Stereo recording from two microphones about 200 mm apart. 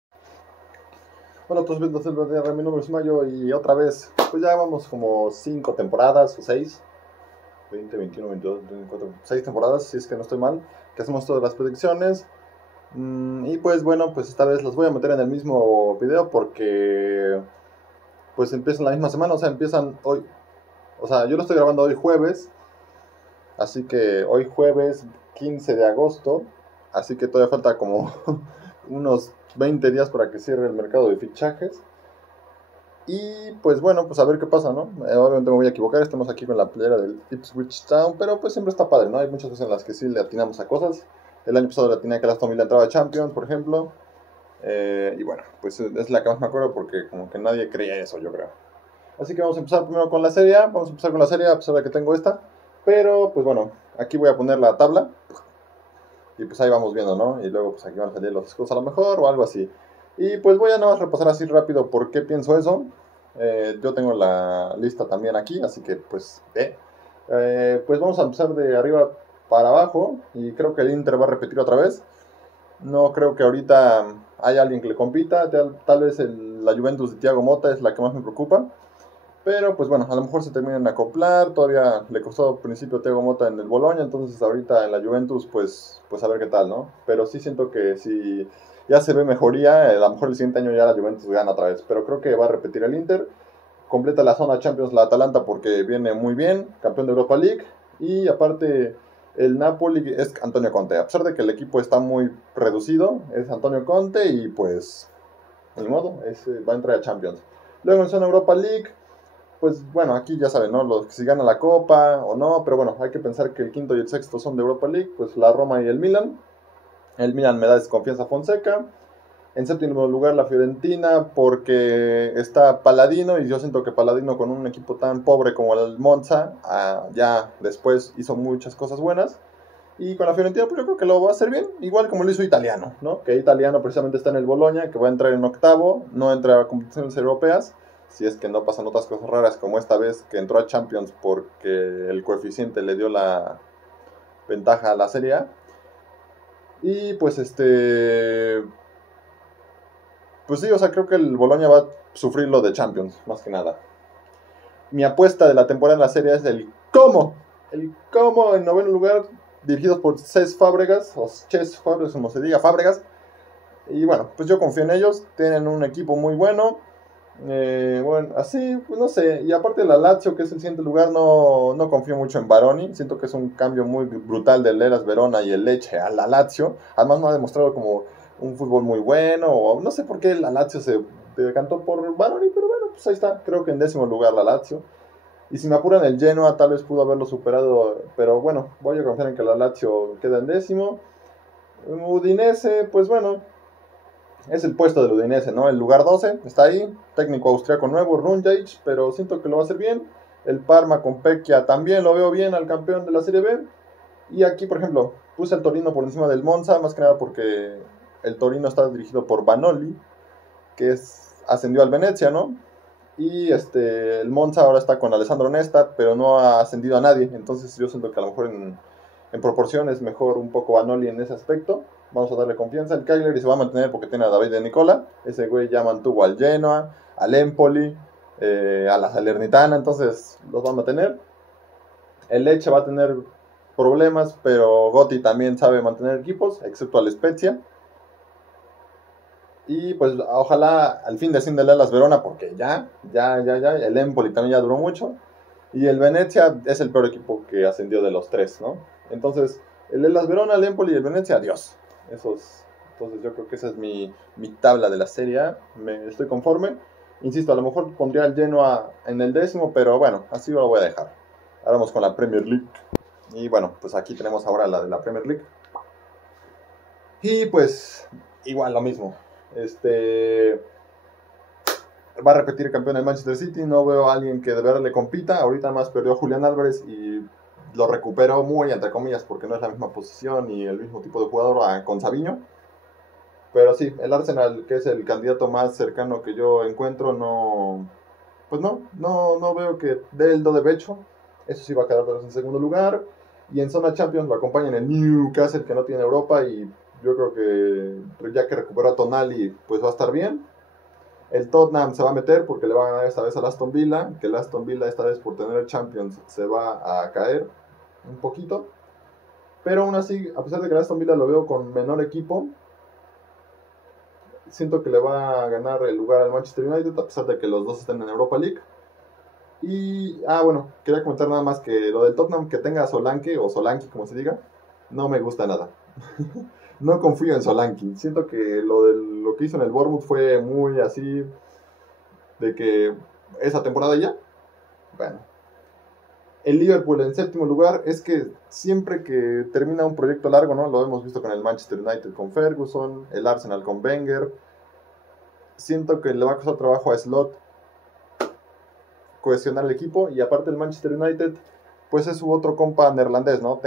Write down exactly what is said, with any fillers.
Bueno, pues viendo el mi nombre es Mayo y otra vez, pues ya vamos como cinco temporadas o seis, veinte, veintiuno, veintidós, veinticuatro, seis temporadas, si es que no estoy mal, que hacemos todas las predicciones. Mm, y pues bueno, pues esta vez las voy a meter en el mismo video porque pues empiezan la misma semana, o sea, empiezan hoy. O sea, yo lo estoy grabando hoy jueves, así que hoy jueves quince de agosto, así que todavía falta como unos veinte días para que cierre el mercado de fichajes. Y pues bueno, pues a ver qué pasa, ¿no? Eh, obviamente me voy a equivocar, estamos aquí con la playera del Ipswich Town, pero pues siempre está padre, ¿no? Hay muchas veces en las que sí le atinamos a cosas. El año pasado le atiné que el Aston Villa entraba a Champions, por ejemplo. Eh, y bueno, pues es la que más me acuerdo porque como que nadie creía eso, yo creo. Así que vamos a empezar primero con la serie. Vamos a empezar con la serie a pesar de que tengo esta. Pero pues bueno, aquí voy a poner la tabla. Y pues ahí vamos viendo, ¿no? Y luego pues aquí van a salir los escudos a lo mejor o algo así. Y pues voy a nada más repasar así rápido por qué pienso eso. Eh, yo tengo la lista también aquí, así que pues... Eh. Eh, pues vamos a empezar de arriba para abajo. Y creo que el Inter va a repetir otra vez. No creo que ahorita haya alguien que le compita. Tal, tal vez el, la Juventus de Thiago Motta es la que más me preocupa. Pero pues bueno, a lo mejor se terminan a acoplar. Todavía le costó al principio Thiago Motta en el Bologna. Entonces ahorita en la Juventus pues, pues a ver qué tal, ¿no? Pero sí siento que si ya se ve mejoría, a lo mejor el siguiente año ya la Juventus gana otra vez. Pero creo que va a repetir el Inter. Completa la zona Champions la Atalanta porque viene muy bien. Campeón de Europa League. Y aparte el Napoli es Antonio Conte. A pesar de que el equipo está muy reducido, es Antonio Conte y pues ni modo, es, va a entrar a Champions. Luego en zona Europa League, pues bueno, aquí ya saben, ¿no? Los, si gana la Copa o no, pero bueno, hay que pensar que el quinto y el sexto son de Europa League, pues la Roma y el Milan. El Milan me da desconfianza a Fonseca. En séptimo lugar la Fiorentina, porque está Paladino, y yo siento que Paladino con un equipo tan pobre como el Monza, ah, ya después hizo muchas cosas buenas. Y con la Fiorentina pues yo creo que lo va a hacer bien, igual como lo hizo Italiano, ¿no? Que Italiano precisamente está en el Bologna, que va a entrar en octavo, no entra a competiciones europeas. Si es que no pasan otras cosas raras como esta vez que entró a Champions porque el coeficiente le dio la ventaja a la Serie A. Y pues este... Pues sí, o sea, creo que el Bologna va a sufrir lo de Champions, más que nada. Mi apuesta de la temporada en la Serie A es el Como. El Como en noveno lugar, dirigidos por Cesc Fábregas, o Cesc Fábregas, como se diga, Fábregas. Y bueno, pues yo confío en ellos, tienen un equipo muy bueno. Eh, bueno, así, pues no sé. Y aparte de la Lazio, que es el siguiente lugar, no, no confío mucho en Baroni. Siento que es un cambio muy brutal del Hellas Verona y el Lecce a la Lazio. Además no ha demostrado como un fútbol muy bueno, o no sé por qué la Lazio se decantó por Baroni, pero bueno, pues ahí está. Creo que en décimo lugar la Lazio. Y si me apuran el Genoa, tal vez pudo haberlo superado, pero bueno, voy a confiar en que la Lazio queda en décimo. Udinese, pues bueno, es el puesto del Udinese, ¿no? El lugar doce está ahí, técnico austriaco nuevo, Runjaic, pero siento que lo va a hacer bien. El Parma con Pecchia también lo veo bien al campeón de la Serie B. Y aquí, por ejemplo, puse al Torino por encima del Monza, más que nada porque el Torino está dirigido por Vanoli, que es, ascendió al Venezia, ¿no? Y este, el Monza ahora está con Alessandro Nesta, pero no ha ascendido a nadie. Entonces yo siento que a lo mejor en, en proporción es mejor un poco Vanoli en ese aspecto. Vamos a darle confianza. El Cagliari se va a mantener porque tiene a David de Nicola. Ese güey ya mantuvo al Genoa, al Empoli, eh, a la Salernitana. Entonces los va a mantener. El Lecce va a tener problemas, pero Gotti también sabe mantener equipos, excepto al Spezia. Y pues ojalá al fin descienda el Hellas Verona, porque ya, ya, ya, ya, el Empoli también ya duró mucho. Y el Venezia es el peor equipo que ascendió de los tres, ¿no? Entonces, el Hellas Verona, el Empoli y el Venezia, adiós. Esos, entonces yo creo que esa es mi, mi tabla de la Serie A, me estoy conforme. Insisto, a lo mejor pondría al Genoa en el décimo, pero bueno, así lo voy a dejar. Ahora vamos con la Premier League. Y bueno, pues aquí tenemos ahora la de la Premier League. Y pues, igual lo mismo. Este va a repetir el campeón del Manchester City. No veo a alguien que de verdad le compita. Ahorita más perdió a Julián Álvarez y lo recuperó muy entre comillas porque no es la misma posición y el mismo tipo de jugador a, con Savinho. Pero sí, el Arsenal, que es el candidato más cercano que yo encuentro, no pues no, no, no veo que dé el do de pecho. Eso sí va a quedar en segundo lugar. Y en zona Champions lo acompañan el Newcastle, que no tiene Europa, y yo creo que ya que recuperó a Tonali, pues va a estar bien. El Tottenham se va a meter porque le va a ganar esta vez al Aston Villa, que el Aston Villa esta vez por tener el Champions se va a caer un poquito. Pero aún así, a pesar de que el Aston Villa lo veo con menor equipo, siento que le va a ganar el lugar al Manchester United, a pesar de que los dos estén en Europa League. Y, ah bueno, quería comentar nada más que lo del Tottenham, que tenga a Solanke, o Solanke como se diga, no me gusta nada. No confío en Solanke. Siento que lo, de, lo que hizo en el Bournemouth fue muy así, de que esa temporada ya. Bueno. El Liverpool en séptimo lugar. Es que siempre que termina un proyecto largo, ¿no? Lo hemos visto con el Manchester United con Ferguson, el Arsenal con Wenger. Siento que le va a costar trabajo a Slot cohesionar el equipo. Y aparte el Manchester United, pues es su otro compa neerlandés, ¿no?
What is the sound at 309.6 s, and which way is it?
Speech, 15° right (ahead or behind).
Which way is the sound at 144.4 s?
20° right (ahead or behind).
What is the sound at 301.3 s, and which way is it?
Speech, 20° right (ahead or behind).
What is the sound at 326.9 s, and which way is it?
Speech, 25° right (ahead or behind).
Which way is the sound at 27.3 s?
20° right (ahead or behind).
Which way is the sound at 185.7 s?
15° right (ahead or behind).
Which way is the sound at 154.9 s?
15° right (ahead or behind).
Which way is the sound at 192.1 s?
15° right (ahead or behind).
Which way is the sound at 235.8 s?
15° right (ahead or behind).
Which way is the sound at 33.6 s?
15° right (ahead or behind).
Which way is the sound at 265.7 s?
30° right (ahead or behind).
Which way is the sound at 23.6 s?
20° right (ahead or behind).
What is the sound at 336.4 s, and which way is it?
Speech, 20° right (ahead or behind).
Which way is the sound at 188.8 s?
15° right (ahead or behind).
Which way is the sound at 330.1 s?
20° right (ahead or behind).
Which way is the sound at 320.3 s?
20° right (ahead or behind).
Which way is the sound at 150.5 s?
20° right (ahead or behind).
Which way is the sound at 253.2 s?
10° right (ahead or behind).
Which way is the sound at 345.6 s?
20° right (ahead or behind).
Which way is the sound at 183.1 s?
10° right (ahead or behind).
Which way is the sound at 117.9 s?
15° right (ahead or behind).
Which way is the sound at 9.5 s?
15° right (ahead or behind).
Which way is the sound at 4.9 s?
30° right (ahead or behind).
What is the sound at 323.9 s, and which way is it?
Speech, 40° right (ahead or behind).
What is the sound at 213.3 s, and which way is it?
Speech, 15° right (ahead or behind).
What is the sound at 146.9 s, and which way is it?
Speech, 20° right (ahead or behind).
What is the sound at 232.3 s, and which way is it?
Speech, 15° right (ahead or behind).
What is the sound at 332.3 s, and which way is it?
Speech, 20° right (ahead or behind).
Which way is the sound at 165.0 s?
20° right (ahead or behind).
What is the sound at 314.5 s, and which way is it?
Speech, 20° right (ahead or behind).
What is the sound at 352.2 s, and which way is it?
Speech, 20° right (ahead or behind).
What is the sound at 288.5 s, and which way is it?
Speech, 25° right (ahead or behind).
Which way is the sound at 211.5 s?
20° right (ahead or behind).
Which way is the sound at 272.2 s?
20° right (ahead or behind).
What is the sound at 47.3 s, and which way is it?
Speech, 15° right (ahead or behind).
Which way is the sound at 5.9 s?
15° right (ahead or behind).